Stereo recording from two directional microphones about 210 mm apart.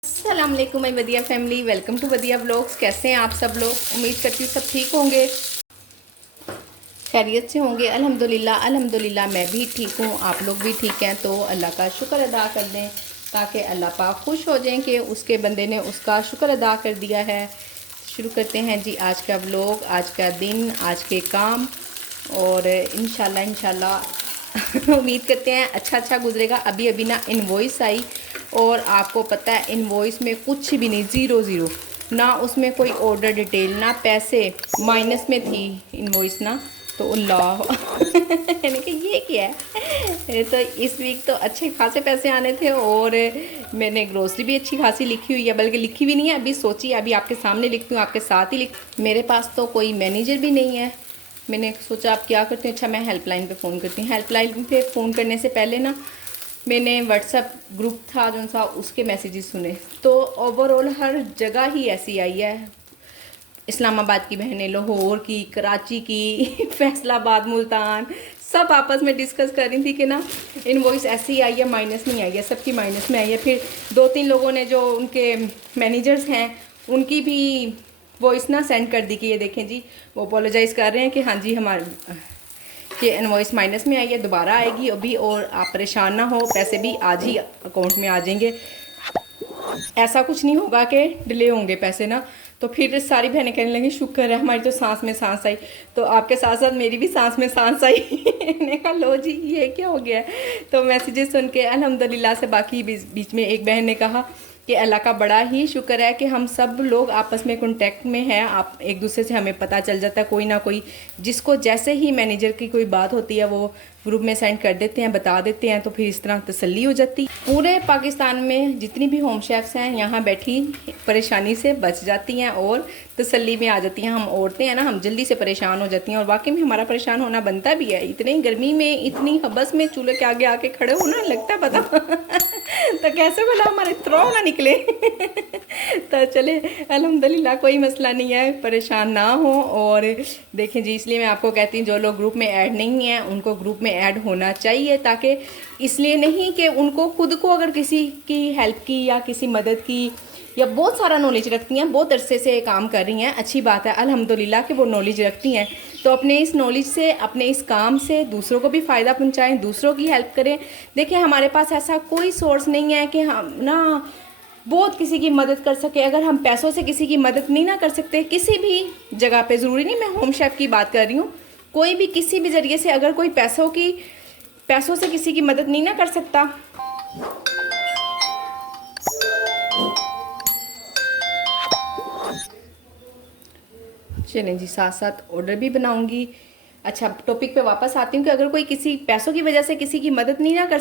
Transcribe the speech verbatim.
अस्सलाम वालेकुम my वदिया family, welcome to वदिया vlogs. कैसे हैं आप सब लोग? उम्मीद करती हूँ सब ठीक होंगे, खैरियत से होंगे। अल्हम्दुलिल्लाह अल्हम्दुलिल्लाह मैं भी ठीक हूँ, आप लोग भी ठीक हैं। तो अल्लाह का शुक्र अदा कर दें ताकि अल्लाह पाक खुश हो जाएं कि उसके बंदे ने उसका शुक्र अदा कर दिया है। शुरू करते हैं जी आज का व्लॉग, आज का दिन, आज के काम, और इंशाल्लाह इंशाल्लाह उम्मीद करते हैं अच्छा अच्छा गुजरेगा। अभी अभी ना इनवॉइस आई और आपको पता है इनवॉइस में कुछ भी नहीं, ज़ीरो ज़ीरो, ना उसमें कोई ऑर्डर डिटेल, ना पैसे, माइनस में थी इनवॉइस ना। तो अल्लाह यानी कि ये क्या है। तो इस वीक तो अच्छे खासे पैसे आने थे और मैंने ग्रोसरी भी अच्छी खासी लिखी हुई है, बल्कि लिखी भी नहीं है अभी, सोची अभी आपके सामने लिखती हूँ, आपके साथ ही लिख। मेरे पास तो कोई मैनेजर भी नहीं है, मैंने सोचा आप क्या करती हूँ, अच्छा मैं हेल्पलाइन पे फ़ोन करती हूँ। हेल्पलाइन पे फ़ोन करने से पहले ना मैंने व्हाट्सएप ग्रुप था जो सा, उसके मैसेजेस सुने। तो ओवरऑल हर जगह ही ऐसी आई है, इस्लामाबाद की बहनें, लाहौर की, कराची की, फैसलाबाद, मुल्तान, सब आपस में डिस्कस कर रही थी कि ना इनवॉइस ऐसी आई है, माइनस नहीं आई है, सबकी माइनस में आई है। फिर दो तीन लोगों ने जो उनके मैनेजर्स हैं उनकी भी वॉइस ना सेंड कर दी कि ये देखें जी, वो अपोलोजाइज़ कर रहे हैं कि हाँ जी हमारे कि इनवॉइस माइनस में आई है, दोबारा आएगी अभी, और आप परेशान ना हो, पैसे भी आज ही अकाउंट में आ जाएंगे, ऐसा कुछ नहीं होगा कि डिले होंगे पैसे ना। तो फिर सारी बहनें कहने लगी शुक्र है हमारी तो सांस में सांस आई। तो आपके साथ साथ मेरी भी सांस में सांस आई। मैंने कहा लो जी ये क्या हो गया। तो मैसेजेस सुन के अल्हम्दुलिल्लाह से, बाकी बीच में एक बहन ने कहा कि अल्लाह का बड़ा ही शुक्र है कि हम सब लोग आपस में कांटेक्ट में हैं, आप एक दूसरे से हमें पता चल जाता है, कोई ना कोई जिसको जैसे ही मैनेजर की कोई बात होती है वो ग्रुप में सेंड कर देते हैं, बता देते हैं, तो फिर इस तरह तसल्ली हो जाती। पूरे पाकिस्तान में जितनी भी होम शेफ्स हैं यहाँ बैठी परेशानी से बच जाती हैं और तसल्ली में आ जाती हैं। हम औरतें हैं ना, हम जल्दी से परेशान हो जाती हैं, और वाकई में हमारा परेशान होना बनता भी है। इतनी गर्मी में, इतनी हबस में चूल्हे के आगे आके खड़े होना लगता है पता तो कैसे भला हमारे थ्रो ना निकले। तो चले अल्हम्दुलिल्लाह कोई मसला नहीं है, परेशान ना हो। और देखें जी, इसलिए मैं आपको कहती हूँ जो लोग ग्रुप में ऐड नहीं हैं उनको ग्रुप में ऐड होना चाहिए, ताकि इसलिए नहीं कि उनको खुद को अगर किसी की हेल्प की या किसी मदद की या बहुत सारा नॉलेज रखती हैं, बहुत अरसे से काम कर रही हैं, अच्छी बात है अल्हम्दुलिल्लाह कि वो नॉलेज रखती हैं, तो अपने इस नॉलेज से, अपने इस काम से दूसरों को भी फ़ायदा पहुंचाएं, दूसरों की हेल्प करें। देखिए हमारे पास ऐसा कोई सोर्स नहीं है कि हम ना बहुत किसी की मदद कर सके। अगर हम पैसों से किसी की मदद नहीं ना कर सकते, किसी भी जगह पे, ज़रूरी नहीं मैं होम शेफ़ की बात कर रही हूँ, कोई भी किसी भी ज़रिए से अगर कोई पैसों की पैसों से किसी की मदद नहीं ना कर सकता, चलें जी साथ साथ ऑर्डर भी बनाऊंगी। अच्छा टॉपिक पे वापस आती हूँ कि अगर कोई किसी पैसों की वजह से किसी की मदद नहीं ना कर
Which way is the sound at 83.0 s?
40° right (ahead or behind).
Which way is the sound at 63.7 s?
40° right (ahead or behind).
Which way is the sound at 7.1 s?
30° right (ahead or behind).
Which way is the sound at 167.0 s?
35° right (ahead or behind).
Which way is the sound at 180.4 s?
Centre (ahead or behind).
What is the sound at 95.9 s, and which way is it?
A woman's voice, 35° right (ahead or behind).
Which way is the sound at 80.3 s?
45° right (ahead or behind).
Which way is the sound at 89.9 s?
35° right (ahead or behind).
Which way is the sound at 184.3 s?
40° right (ahead or behind).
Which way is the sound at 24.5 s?
35° right (ahead or behind).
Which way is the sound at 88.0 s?
40° right (ahead or behind).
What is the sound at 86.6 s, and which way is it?
Speech, 40° right (ahead or behind).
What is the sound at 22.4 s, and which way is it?
A woman's voice, 40° right (ahead or behind).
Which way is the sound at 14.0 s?
45° right (ahead or behind).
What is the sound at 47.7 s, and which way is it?
A woman's voice, 35° right (ahead or behind).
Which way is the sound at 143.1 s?
40° right (ahead or behind).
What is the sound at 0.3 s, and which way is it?
A woman's voice, 30° right (ahead or behind).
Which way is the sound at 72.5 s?
45° right (ahead or behind).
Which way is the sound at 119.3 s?
35° right (ahead or behind).